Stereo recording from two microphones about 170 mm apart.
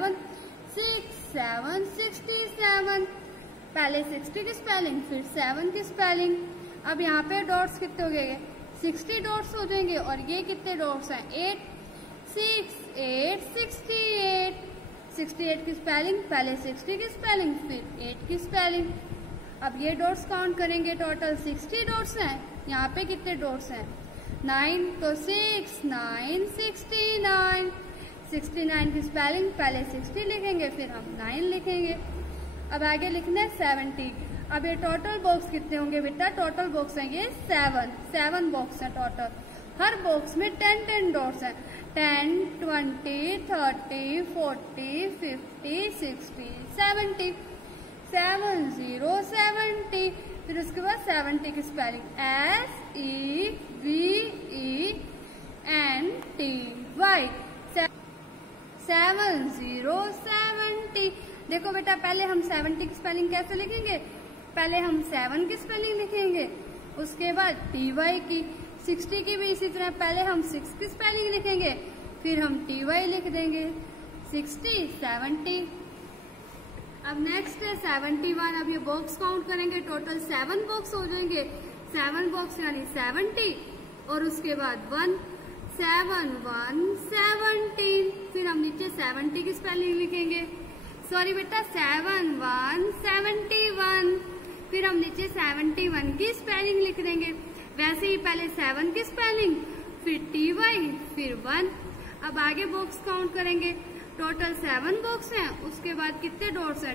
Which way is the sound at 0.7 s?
20° right (ahead or behind).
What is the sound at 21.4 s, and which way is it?
A woman's voice, 20° right (ahead or behind).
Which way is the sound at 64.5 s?
15° right (ahead or behind).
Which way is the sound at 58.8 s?
20° right (ahead or behind).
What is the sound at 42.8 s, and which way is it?
A woman's voice, 20° right (ahead or behind).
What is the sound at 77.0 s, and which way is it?
A woman's voice, 20° right (ahead or behind).